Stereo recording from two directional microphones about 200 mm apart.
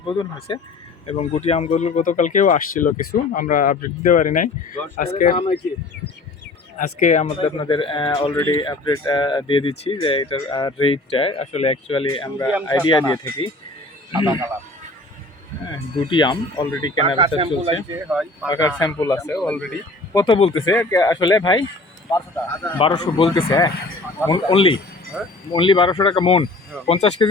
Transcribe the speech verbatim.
উদ্বোধন হয়েছে এবং গুটি আমগুলো গতকালকেও আসছিল কিছু, আমরা আপডেট দিতে পারি নাই। আজকে আজকে আমাদের আপনাদের অলরেডি আপডেট দিয়ে দিচ্ছি যে এটার রেটটা আসলে অ্যাকচুয়ালি আমরা আইডিয়া দিয়ে থাকি। গুটি আম অলরেডি কেনা বেচা চলছে, পাকার স্যাম্পল আছে অলরেডি। কত বলতেছে আসলে ভাই? বারোশো বলতেছে অনলি অনলি বারোশো টাকা মন, পঞ্চাশ কেজি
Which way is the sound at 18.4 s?
20° left (ahead or behind).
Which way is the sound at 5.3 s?
25° left (ahead or behind).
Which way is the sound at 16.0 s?
25° left (ahead or behind).